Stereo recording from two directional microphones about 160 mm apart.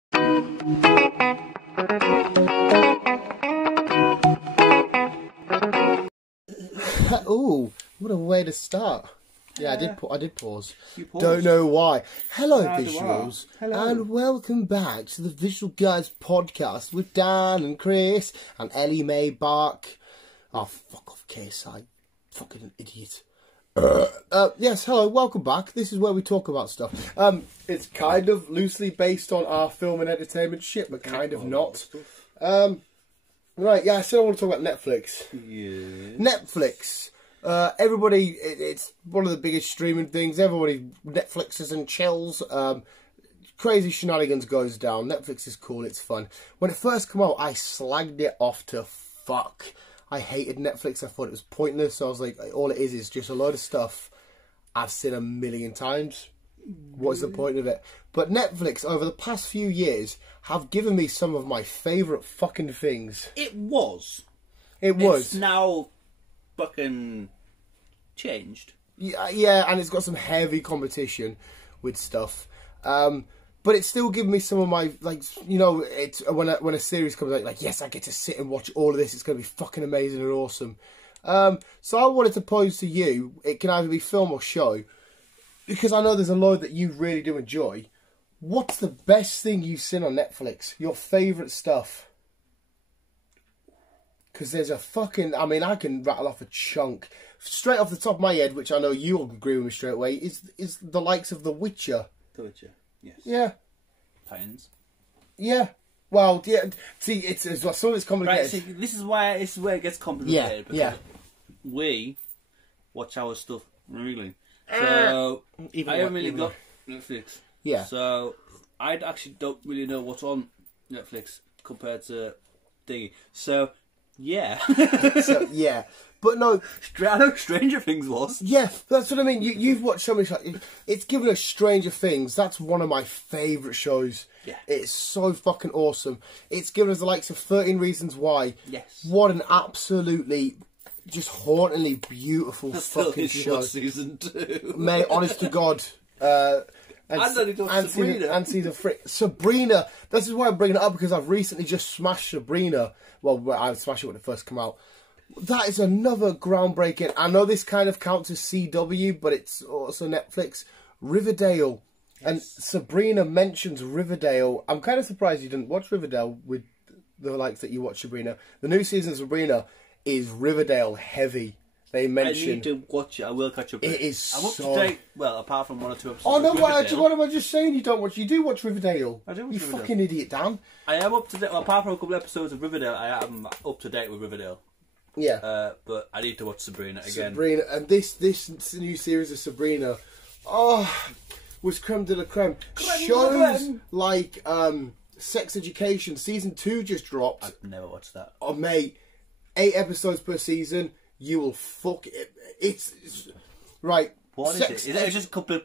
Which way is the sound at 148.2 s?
15° left (ahead or behind).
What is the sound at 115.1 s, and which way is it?
Speech, 30° right (ahead or behind).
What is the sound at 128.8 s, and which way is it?
Speech, 15° left (ahead or behind).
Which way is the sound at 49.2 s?
25° left (ahead or behind).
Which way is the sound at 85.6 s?
40° left (ahead or behind).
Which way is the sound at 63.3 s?
35° right (ahead or behind).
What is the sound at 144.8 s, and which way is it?
Speech, 30° left (ahead or behind).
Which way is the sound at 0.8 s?
Centre (ahead or behind).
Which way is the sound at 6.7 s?
20° left (ahead or behind).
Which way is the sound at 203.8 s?
30° left (ahead or behind).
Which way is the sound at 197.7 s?
20° right (ahead or behind).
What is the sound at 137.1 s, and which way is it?
Speech, 25° left (ahead or behind).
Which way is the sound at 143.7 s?
30° right (ahead or behind).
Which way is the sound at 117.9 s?
35° right (ahead or behind).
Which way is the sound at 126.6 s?
20° right (ahead or behind).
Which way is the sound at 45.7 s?
20° left (ahead or behind).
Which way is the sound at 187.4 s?
20° left (ahead or behind).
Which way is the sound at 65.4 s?
35° right (ahead or behind).